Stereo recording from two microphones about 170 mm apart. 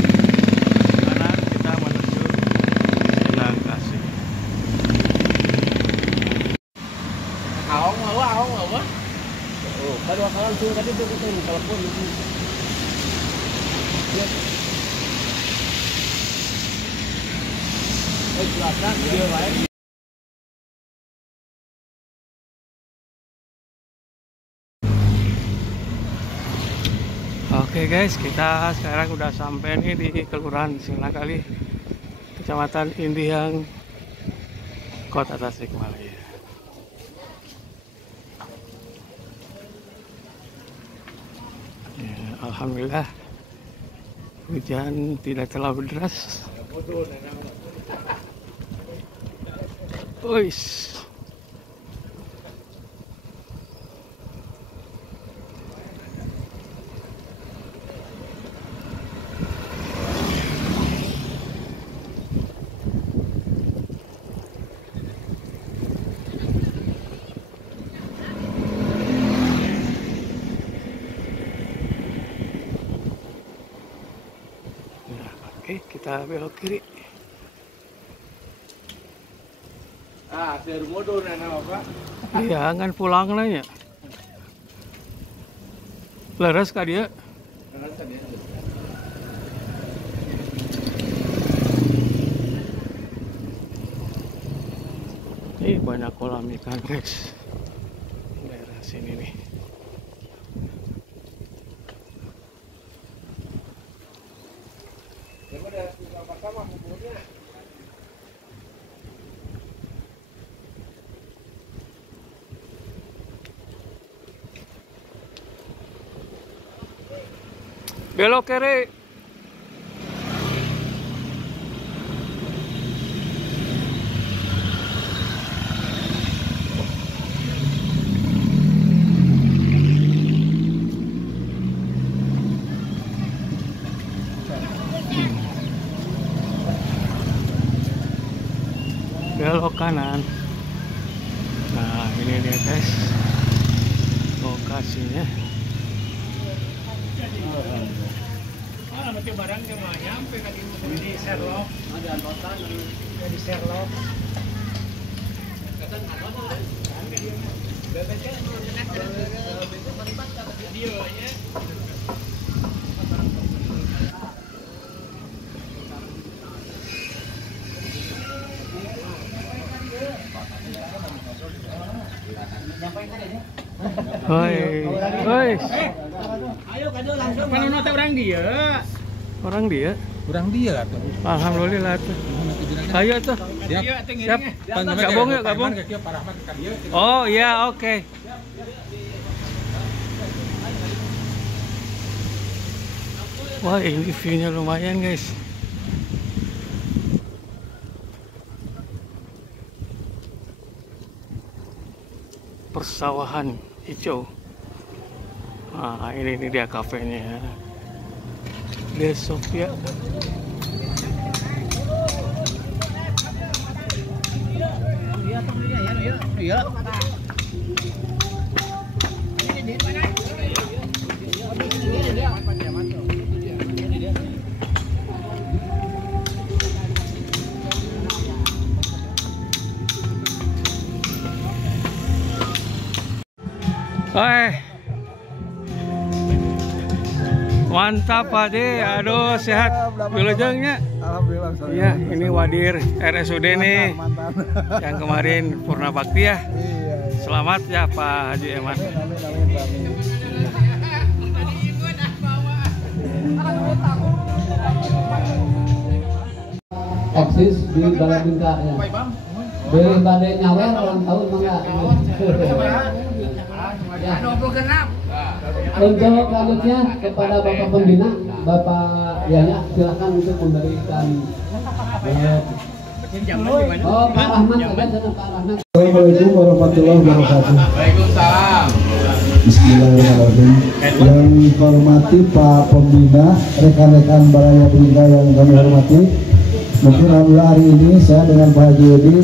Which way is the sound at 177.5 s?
85° right.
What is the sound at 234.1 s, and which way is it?
Music, 5° right (ahead or behind).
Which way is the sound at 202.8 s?
5° right (ahead or behind).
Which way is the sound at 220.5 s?
40° left (ahead or behind).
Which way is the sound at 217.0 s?
35° left (ahead or behind).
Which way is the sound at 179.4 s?
10° right (ahead or behind).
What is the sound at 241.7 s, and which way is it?
Speech, 10° right (ahead or behind).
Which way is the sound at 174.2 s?
Centre (ahead or behind).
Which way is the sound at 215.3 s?
75° right (ahead or behind).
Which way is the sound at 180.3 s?
5° left (ahead or behind).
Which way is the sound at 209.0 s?
5° right (ahead or behind).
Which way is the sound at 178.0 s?
90° right.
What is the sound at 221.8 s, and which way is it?
Speech, 40° right (ahead or behind).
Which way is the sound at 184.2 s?
15° right (ahead or behind).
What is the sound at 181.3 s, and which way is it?
Speech, 10° right (ahead or behind).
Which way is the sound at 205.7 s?
Centre (ahead or behind).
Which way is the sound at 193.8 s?
5° right (ahead or behind).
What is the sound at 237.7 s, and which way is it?
Speech, centre (ahead or behind).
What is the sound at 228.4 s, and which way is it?
Music, 45° right (ahead or behind).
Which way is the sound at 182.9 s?
25° right (ahead or behind).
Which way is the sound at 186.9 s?
5° right (ahead or behind).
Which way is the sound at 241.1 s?
10° left (ahead or behind).